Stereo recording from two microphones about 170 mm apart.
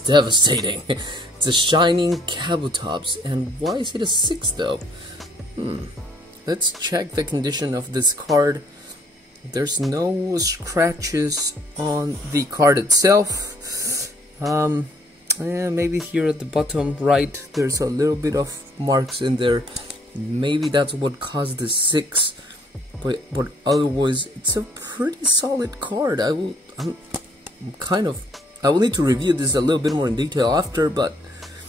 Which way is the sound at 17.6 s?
20° right (ahead or behind).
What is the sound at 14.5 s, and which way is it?
Speech, 20° right (ahead or behind).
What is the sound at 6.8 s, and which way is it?
Speech, 20° right (ahead or behind).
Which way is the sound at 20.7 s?
30° right (ahead or behind).